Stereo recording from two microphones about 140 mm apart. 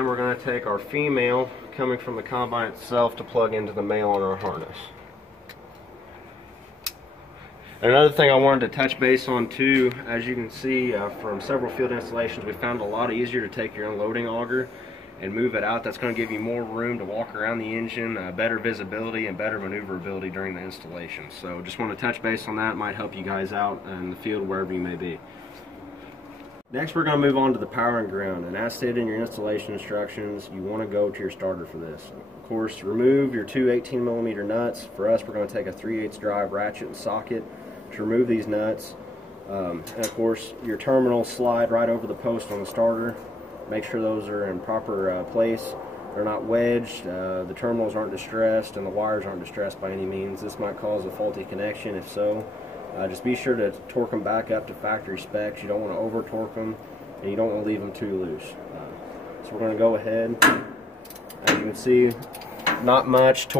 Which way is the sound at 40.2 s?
10° right (ahead or behind).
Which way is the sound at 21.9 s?
20° right (ahead or behind).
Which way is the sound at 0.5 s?
35° right (ahead or behind).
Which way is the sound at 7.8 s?
40° right (ahead or behind).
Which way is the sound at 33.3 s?
10° right (ahead or behind).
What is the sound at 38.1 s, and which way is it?
Speech, 5° right (ahead or behind).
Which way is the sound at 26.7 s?
20° right (ahead or behind).